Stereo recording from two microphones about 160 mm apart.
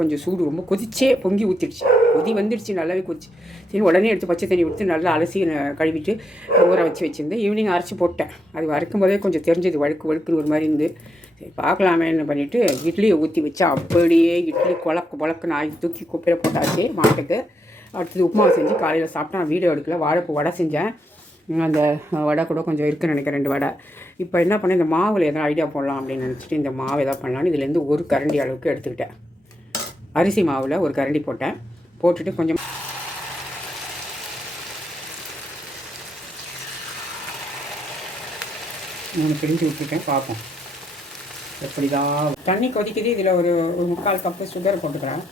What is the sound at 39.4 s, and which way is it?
Speech, 75° right (ahead or behind).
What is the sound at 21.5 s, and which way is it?
Speech, 10° right (ahead or behind).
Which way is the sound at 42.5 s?
45° left (ahead or behind).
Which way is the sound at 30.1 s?
5° left (ahead or behind).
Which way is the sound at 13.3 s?
15° left (ahead or behind).